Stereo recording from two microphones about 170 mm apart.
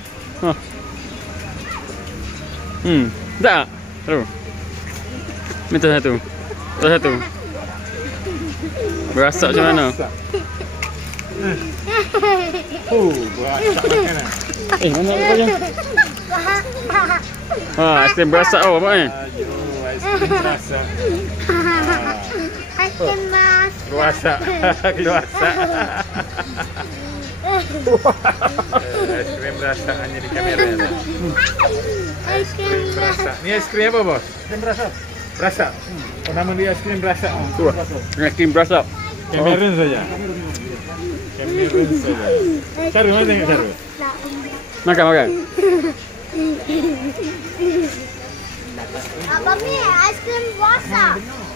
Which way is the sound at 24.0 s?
10° left (ahead or behind).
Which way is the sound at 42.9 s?
40° right (ahead or behind).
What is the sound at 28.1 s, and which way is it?
Speech, 30° right (ahead or behind).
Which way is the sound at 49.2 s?
40° left (ahead or behind).